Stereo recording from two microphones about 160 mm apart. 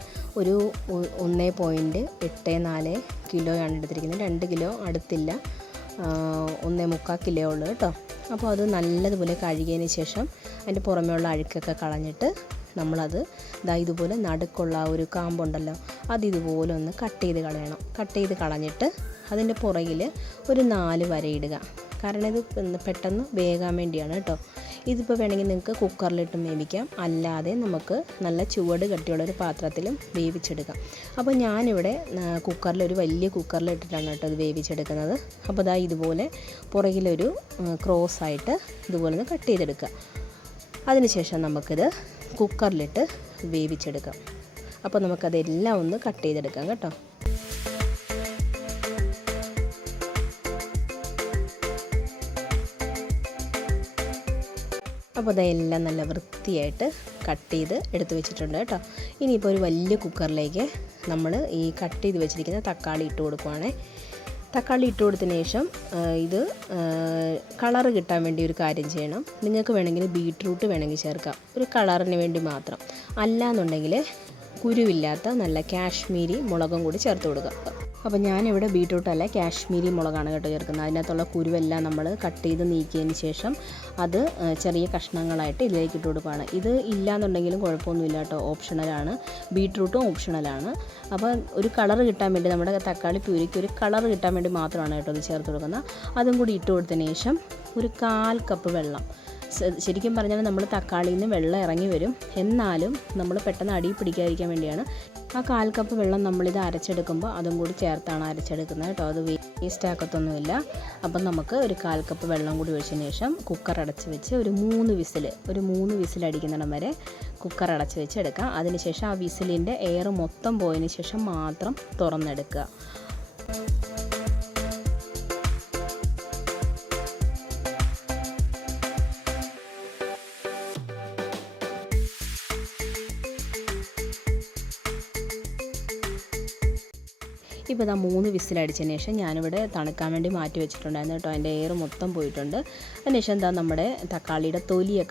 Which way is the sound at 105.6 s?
5° right (ahead or behind).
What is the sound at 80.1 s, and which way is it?
Speech, 25° right (ahead or behind).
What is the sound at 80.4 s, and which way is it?
Speech, centre (ahead or behind).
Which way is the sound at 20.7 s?
5° right (ahead or behind).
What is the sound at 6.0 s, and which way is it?
Speech, 15° right (ahead or behind).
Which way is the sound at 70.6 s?
40° right (ahead or behind).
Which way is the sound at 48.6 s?
Centre (ahead or behind).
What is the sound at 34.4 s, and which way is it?
Speech, 5° right (ahead or behind).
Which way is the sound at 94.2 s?
30° right (ahead or behind).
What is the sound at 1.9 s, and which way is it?
Speech, 10° left (ahead or behind).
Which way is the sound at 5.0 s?
15° left (ahead or behind).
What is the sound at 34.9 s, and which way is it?
Speech, 15° right (ahead or behind).